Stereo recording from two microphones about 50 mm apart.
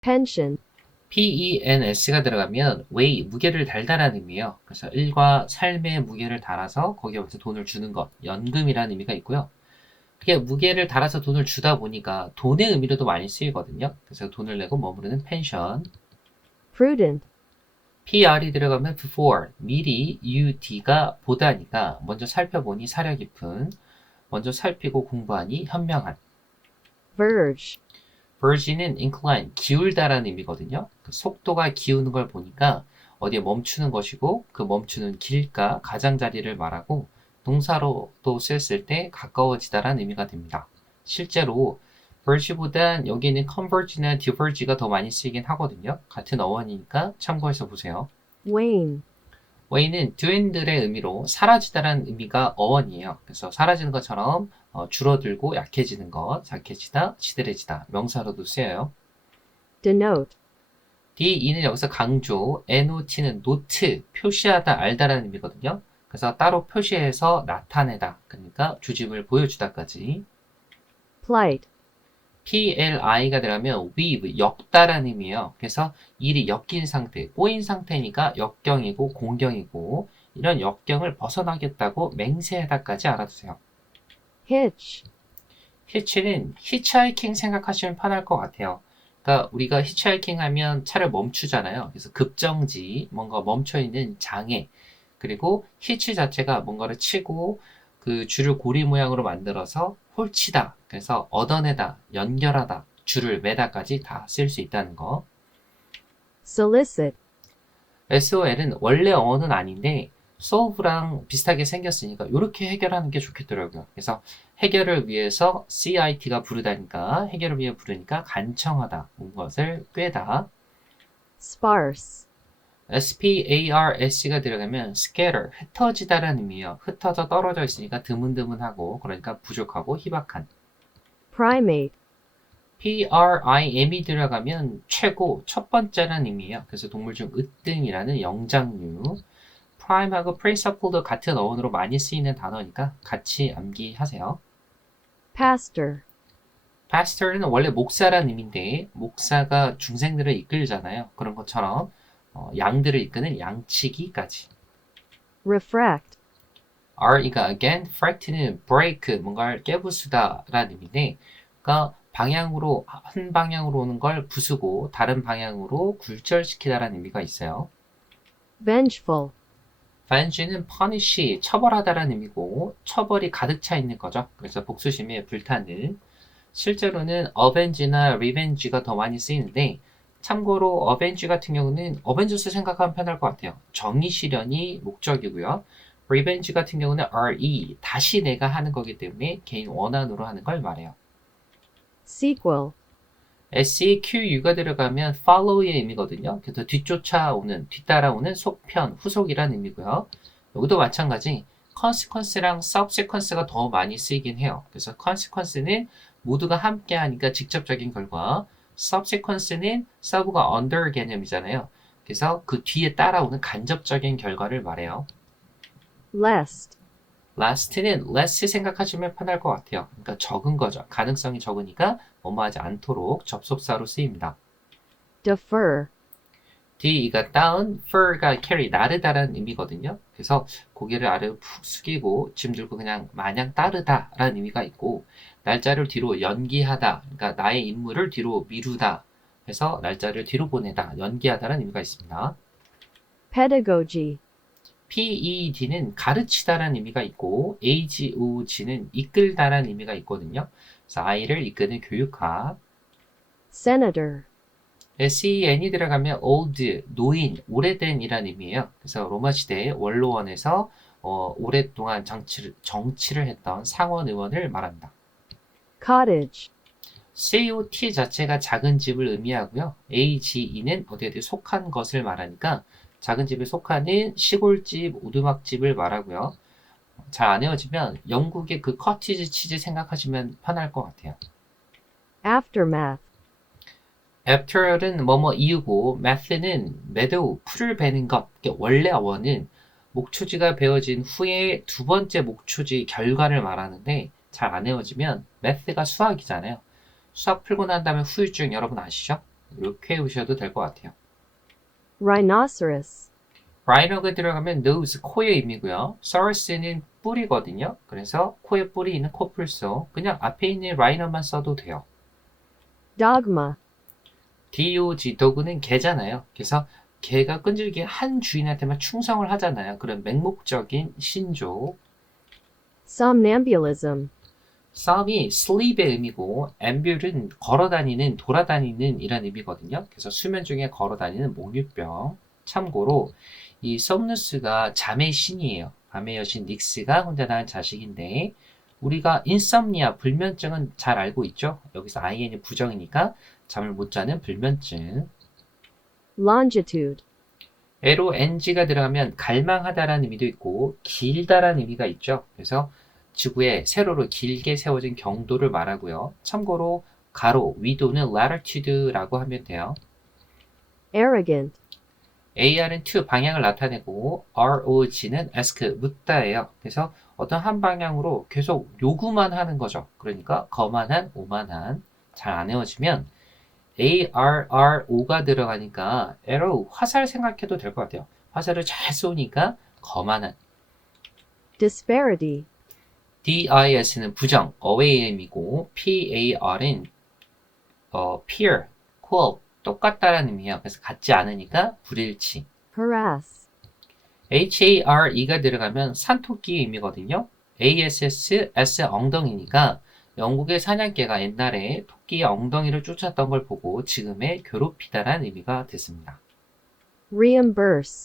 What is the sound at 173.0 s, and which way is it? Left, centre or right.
Speech, centre.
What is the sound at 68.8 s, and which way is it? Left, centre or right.
Speech, right.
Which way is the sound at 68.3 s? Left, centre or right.
Centre.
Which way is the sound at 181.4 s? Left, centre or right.
Centre.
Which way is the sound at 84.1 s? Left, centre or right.
Centre.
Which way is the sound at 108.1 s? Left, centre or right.
Centre.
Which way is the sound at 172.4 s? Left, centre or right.
Centre.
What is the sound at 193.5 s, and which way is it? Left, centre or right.
Speech, right.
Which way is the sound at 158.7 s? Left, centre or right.
Centre.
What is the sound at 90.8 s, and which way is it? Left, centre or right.
Speech, centre.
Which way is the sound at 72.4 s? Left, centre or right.
Right.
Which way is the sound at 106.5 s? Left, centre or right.
Centre.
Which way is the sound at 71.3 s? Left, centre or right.
Centre.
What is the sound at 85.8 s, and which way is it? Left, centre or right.
Speech, right.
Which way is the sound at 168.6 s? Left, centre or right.
Centre.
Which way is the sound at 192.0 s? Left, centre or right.
Centre.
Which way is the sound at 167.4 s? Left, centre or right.
Centre.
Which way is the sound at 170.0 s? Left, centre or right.
Centre.